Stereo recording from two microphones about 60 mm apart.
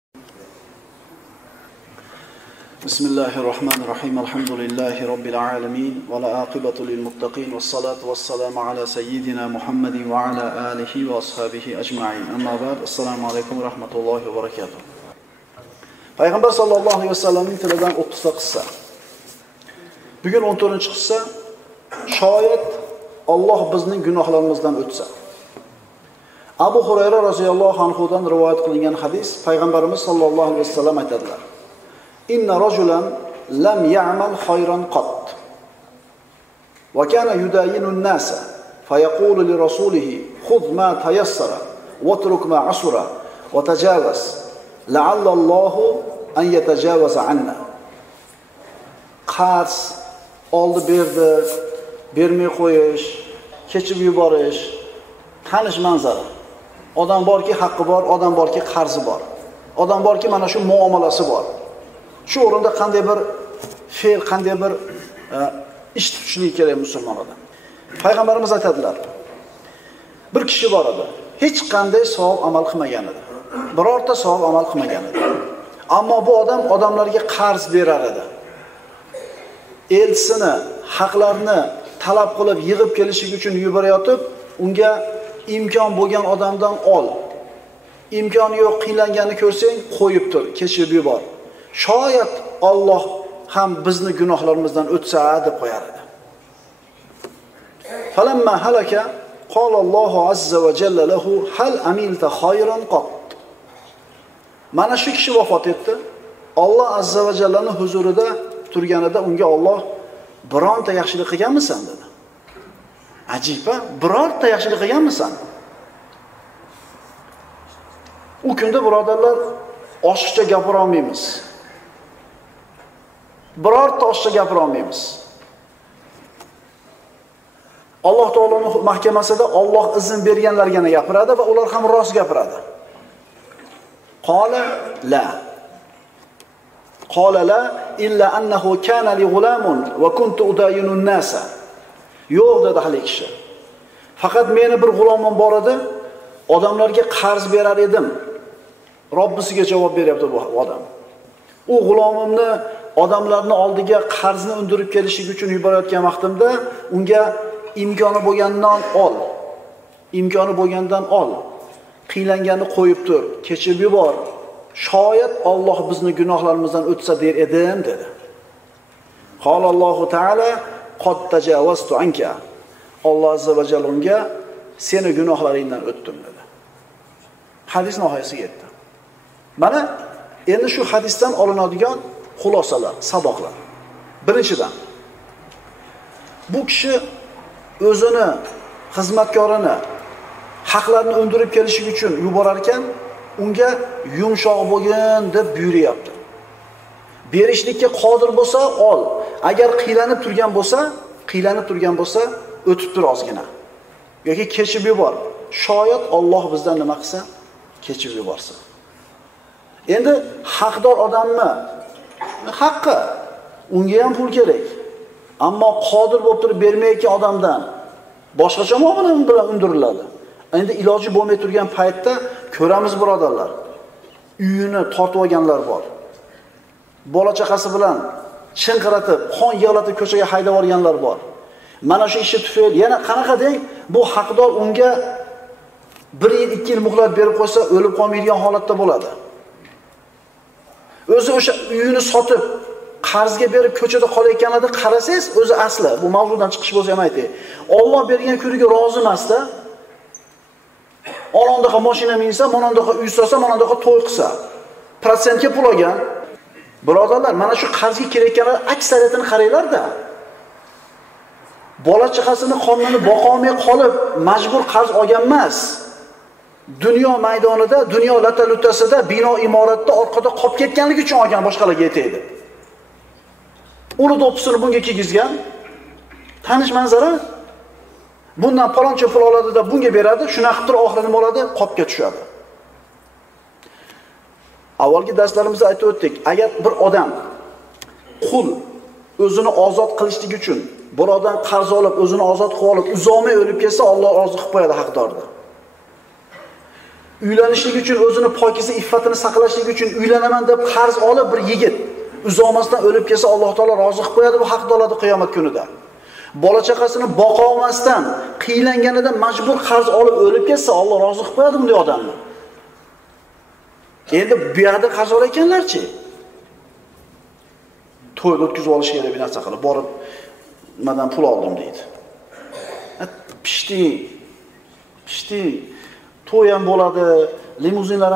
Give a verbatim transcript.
Bismillahirrahmanirrahim. Alhamdulillahi Rabbil alamin. Wa la aqibatu lil muttaqin. Was salatu was salamu ala sayyidina Muhammadin wa ala alihi wa ashabihi ajma'in. Amma ba'd. Assalomu alaykum va rahmatullohi va barakatuh. Payg'ambar sallallohu alayhi vasallamning tilidan o'ttizta qissa. Bugun o'n to'rtinchi qissa. Shoyat Alloh bizning gunohlarimizdan o'tsa. Abu Hurayra roziyallohu anhu dan rivoyat qilingan hadis, Payg'ambarimiz sallallohu alayhi vasallam aytadilar: Inna rajulan lam ya'mal khayran qat. Wa kana yudayinu an-nasa fayaqulu li rasulihi khudh ma tayassara watruk ma asura wa tajawaz la'alla Allahu an yatajawaza 'anna. Qarz, oldi berdi, bermay qo'yish, kechib yuborish, tanish manzara. Odam borki haqqi bor, odam borki qarzi bor. Odam borki mana shu muomalasi bor. Shu o'rinda qanday bir fe'l, qanday bir ish tutishligi kerak musulmon odam. Payg'ambarimiz aytadilar: bir kishi bor edi, hech qanday savob amal qilmagan edi. Birorta savob amal qilmagan edi. Ammo bu odam odamlarga qarz berar edi. Elchisini, haqlarni talab qilib yig'ib kelishligi uchun yuborayotib, unga imkon bo'lgan odamdan ol. Imkoni yo'q, qiynalganini ko'rsang, qo'yib tur, kechirib yubor. Shoyat Alloh ham bizni gunohlarimizdan o'tsa deb qo'yar edi. Falamma halaka qala Allohu azza va jalla lahu hal amilta khayran qat. Mana shu kishi vafot etdi. Alloh azza va jallaning huzurida turganida unga Alloh bironta yaxshilik qilganmisan dedi. Ajib-a, birorta yaxshilik qilganmisan? U kunda birodarlar oshiqcha gapira olmaymiz. Birorta oshiqcha gapira olmaymiz. Alloh taoloning mahkamasida Alloh izn berganlarga gapiradi va ular ham rost gapiradi. Qala la. Qala la illa annahu kana li g'ulamun va kuntu udayinu an-nasa. Yo'q dedi hali kishi. Faqat meni bir g'ulomim bor edi, odamlarga qarz berar edim. Robbisiga javob beryapti bu odam. U g'ulomimni odamlarning oldiga qarzni undirib kelishlik uchun yuborayotgan vaqtimda unga imkoni bo'lgandan ol. Imkoni bo'lgandan ol. Qiynalganni qo'yib tur, kechirib yubor. Shoyat Alloh bizni gunohlarimizdan o'tsa der edim dedi. Qala Allohu taala qad tajawaztu anka. Alloh azza va jalla unga seni gunohlaringdan o'tdim dedi. Hadis nihoyasiga yetdi. Mana endi shu hadisdan olinadigan xulosalar, saboqlar. Birinchidan, bu kishi o'zini xizmatkorini haqlarni undirib kelish uchun yuborar ekan, unga yumshoq bo'lgin deb buyuryapti. Berishlikka qodir bo'lsa, ol. Agar qiylanib turgan bo'lsa, qiylanib turgan bo'lsa, o'tib tur ozgina. Yoki kechib yubor. Shoyat Alloh bizdan nima qilsa, kechib yuborsa. Endi haqdor odamni haqqi, unga ham pul kerak. Ammo qodir bo'lib turib bermayotgan odamdan boshqacha muomala bilan undiriladi. Endi iloji bo'lmay turgan paytda ko'ramiz birodarlar. Uyini tortib olganlar bor. Bola chaqasi bilan chinqiratib, qon yig'latib ko'chaga haydab yuborganlar bor. Mana shu ishi tufayli yana qanaqa deng, bu haqdor unga bir yil, ikki yil muhlat berib qo'ysa, o'lib qolmaydigan holatda bo'ladi. O'zi o'sha uyini sotib, qarzga berib ko'chada qolayotganlarni qarasangiz, o'zi asli, bu mavzudan chiqish bo'lsa ham aytay. Alloh bergan kuniga rozi emas-da. Onondaqa mashina minsa, monondaqa uy solsa, monondaqa to'y qilsa, protsentga pul olgan. Birodarlar, mana shu qarzga kelayotganlar aksariyatini qaranglar-da. Bola chaqasini qonini boqa olmay qolib, majbur qarz olgan emas. Dunyo maydonida, dunyo lataluttasida, bino imoratda orqada qolib ketganligi uchun olgan, boshqalarga yetaydi. Uni do'ppisini bunga kiygizgan. Tanish manzara. Bundan paloncha pul oladi da bunga beradi, shuna qilib turib oxirida nima bo'ladi? Qopga tushadi. Avvalgi darslarimizda aytib o'tdik, agar bir odam qul o'zini ozod qilishlik uchun birodan qarz olib, o'zini ozod qilib olib, uzoqmay o'lib ketsa, Alloh rozi qilib qo'yadi haqdorni. Uylanishlik uchun o'zini pokiza iffatini saqlashlik uchun uylanaman deb qarz olib bir yigit uzoqmasdan o'lib ketsa, Alloh taolo rozi qilib qo'yadi bu haqdorlarni qiyomat kunida. Bola chaqasini boqa olmasdan, qiylanganida majbur qarz olib o'lib ketsa, Alloh rozi qilib qo'yadi bunday odamni. Endi bu yerda qarz olayotganlarchi? To'y o'tkazib olish kerak bir narsa qilib, borib nimadan pul oldim deydi. Pishdi. Pishdi. To'y ham bo'ladi, limuzinlar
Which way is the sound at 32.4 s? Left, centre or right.
Centre.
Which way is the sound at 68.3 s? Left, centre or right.
Right.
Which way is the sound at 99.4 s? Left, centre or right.
Right.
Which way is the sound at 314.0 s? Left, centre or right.
Centre.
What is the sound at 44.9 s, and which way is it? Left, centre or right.
A man's voice, centre.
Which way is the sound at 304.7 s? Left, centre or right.
Centre.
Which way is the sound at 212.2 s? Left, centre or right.
Centre.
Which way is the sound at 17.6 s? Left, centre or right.
Right.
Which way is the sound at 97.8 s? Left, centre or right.
Centre.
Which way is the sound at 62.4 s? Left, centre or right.
Centre.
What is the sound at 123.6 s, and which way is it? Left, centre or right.
A man's voice, centre.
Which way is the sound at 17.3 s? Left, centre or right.
Right.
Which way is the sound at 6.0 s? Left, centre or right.
Right.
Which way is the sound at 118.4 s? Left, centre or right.
Centre.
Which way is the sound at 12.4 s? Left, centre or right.
Centre.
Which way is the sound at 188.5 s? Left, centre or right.
Centre.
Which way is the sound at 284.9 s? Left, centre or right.
Right.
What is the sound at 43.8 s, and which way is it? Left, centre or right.
A man's voice, centre.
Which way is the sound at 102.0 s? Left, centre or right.
Centre.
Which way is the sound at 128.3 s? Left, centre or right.
Centre.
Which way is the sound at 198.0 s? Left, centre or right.
Centre.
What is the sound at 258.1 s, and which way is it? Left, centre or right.
A man's voice, centre.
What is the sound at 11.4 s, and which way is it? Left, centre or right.
Speech, right.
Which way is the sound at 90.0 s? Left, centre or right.
Centre.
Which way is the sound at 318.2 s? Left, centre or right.
Centre.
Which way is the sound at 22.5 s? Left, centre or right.
Centre.